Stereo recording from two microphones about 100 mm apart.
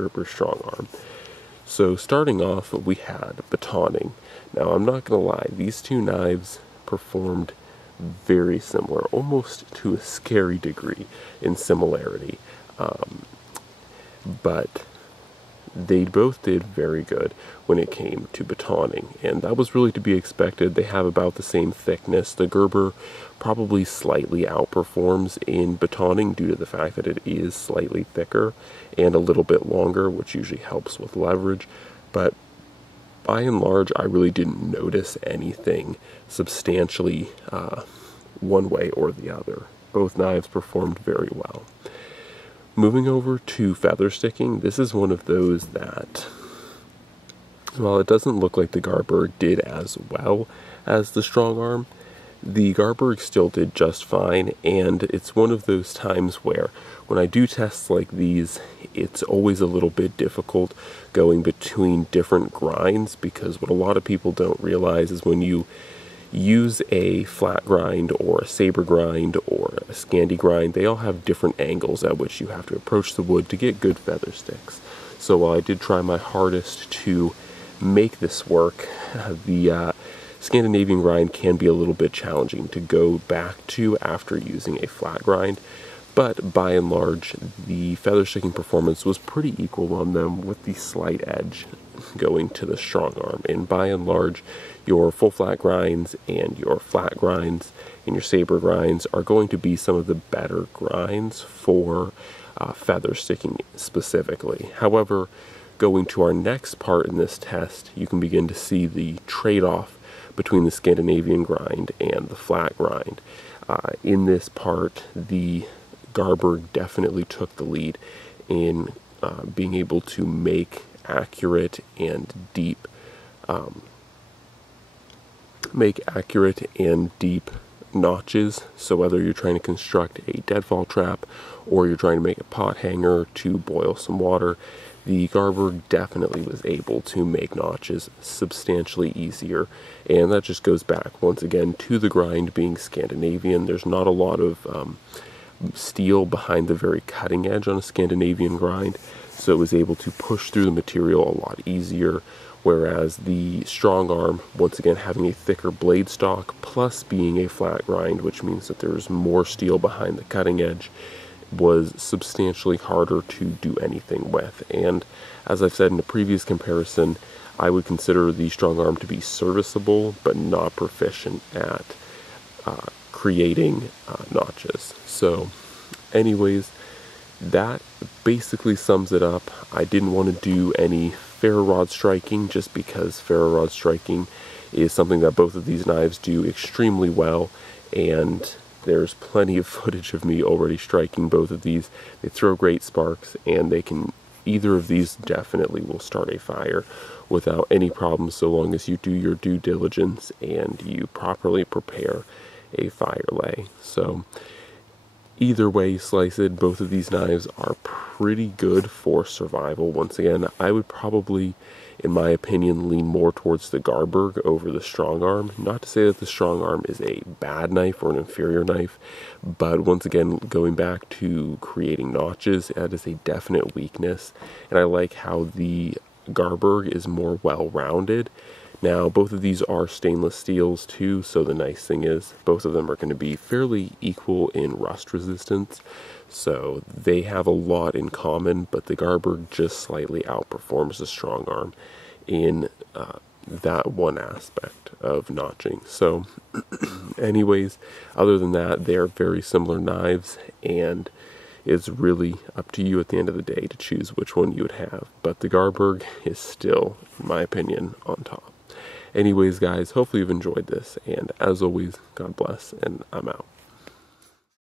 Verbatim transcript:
grip or strong arm. So starting off, we had batoning. Now I'm not going to lie, these two knives performed very similar, almost to a scary degree in similarity. Um, but they both did very good when it came to batoning, and that was really to be expected. They have about the same thickness. The Gerber probably slightly outperforms in batoning due to the fact that it is slightly thicker and a little bit longer, which usually helps with leverage, but by and large I really didn't notice anything substantially uh, one way or the other. Both knives performed very well. Moving over to feather sticking, this is one of those that, while it doesn't look like the Garberg did as well as the strong arm, the Garberg still did just fine, and it's one of those times where when I do tests like these, it's always a little bit difficult going between different grinds, because what a lot of people don't realize is when you use a flat grind or a saber grind or a Scandi grind, they all have different angles at which you have to approach the wood to get good feather sticks. So while I did try my hardest to make this work, the uh, Scandinavian grind can be a little bit challenging to go back to after using a flat grind, but by and large the feather sticking performance was pretty equal on them, with the slight edge going to the strong arm. And by and large, your full flat grinds and your flat grinds and your saber grinds are going to be some of the better grinds for uh, feather sticking specifically. However, going to our next part in this test, you can begin to see the trade-off between the Scandinavian grind and the flat grind. Uh, in this part, the Garberg definitely took the lead in uh, being able to make accurate and deep um, make accurate and deep notches. So whether you're trying to construct a deadfall trap or you're trying to make a pot hanger to boil some water, the Garberg definitely was able to make notches substantially easier, and that just goes back once again to the grind being Scandinavian. There's not a lot of um, steel behind the very cutting edge on a Scandinavian grind, so it was able to push through the material a lot easier, whereas the strong arm, once again having a thicker blade stock plus being a flat grind, which means that there's more steel behind the cutting edge, was substantially harder to do anything with. And as I've said in a previous comparison, I would consider the strong arm to be serviceable but not proficient at uh, creating uh, notches. So anyways, that basically sums it up. I didn't want to do any ferro rod striking just because ferro rod striking is something that both of these knives do extremely well, and there's plenty of footage of me already striking both of these. They throw great sparks, and they can, either of these definitely will start a fire without any problems, so long as you do your due diligence and you properly prepare a fire lay. So either way you slice it, both of these knives are pretty good for survival. Once again, I would probably, in my opinion, lean more towards the Garberg over the strong arm. Not to say that the strong arm is a bad knife or an inferior knife, but once again, going back to creating notches, that is a definite weakness, and I like how the Garberg is more well-rounded. Now, both of these are stainless steels too, so the nice thing is both of them are going to be fairly equal in rust resistance, so they have a lot in common, but the Garberg just slightly outperforms the strong arm in uh, that one aspect of notching. So anyways, other than that, they're very similar knives, and it's really up to you at the end of the day to choose which one you would have, but the Garberg is still, in my opinion, on top. Anyways, guys, hopefully you've enjoyed this, and as always, God bless, and I'm out.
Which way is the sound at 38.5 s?
25° right (ahead or behind).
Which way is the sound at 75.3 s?
Centre (ahead or behind).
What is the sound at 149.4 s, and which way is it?
Speech, 15° left (ahead or behind).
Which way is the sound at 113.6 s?
15° right (ahead or behind).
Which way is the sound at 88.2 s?
Centre (ahead or behind).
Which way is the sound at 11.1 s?
Centre (ahead or behind).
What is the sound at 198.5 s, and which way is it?
Speech, centre (ahead or behind).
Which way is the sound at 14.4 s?
10° right (ahead or behind).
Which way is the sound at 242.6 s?
Centre (ahead or behind).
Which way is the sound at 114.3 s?
10° right (ahead or behind).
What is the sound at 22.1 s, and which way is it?
Speech, 5° right (ahead or behind).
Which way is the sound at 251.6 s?
Centre (ahead or behind).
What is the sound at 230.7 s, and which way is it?
Speech, 10° left (ahead or behind).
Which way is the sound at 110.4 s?
Centre (ahead or behind).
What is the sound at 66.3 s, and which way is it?
Speech, 10° right (ahead or behind).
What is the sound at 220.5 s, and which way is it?
Speech, centre (ahead or behind).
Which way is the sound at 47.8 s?
10° right (ahead or behind).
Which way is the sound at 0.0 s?
5° left (ahead or behind).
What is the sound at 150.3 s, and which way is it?
Speech, 5° left (ahead or behind).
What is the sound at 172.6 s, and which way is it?
Stomach rumble, 10° left (ahead or behind).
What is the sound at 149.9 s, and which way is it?
Speech, 30° left (ahead or behind).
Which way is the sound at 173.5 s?
5° left (ahead or behind).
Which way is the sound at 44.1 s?
10° right (ahead or behind).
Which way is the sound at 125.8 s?
5° left (ahead or behind).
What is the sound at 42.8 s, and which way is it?
Speech, 5° right (ahead or behind).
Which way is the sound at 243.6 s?
Centre (ahead or behind).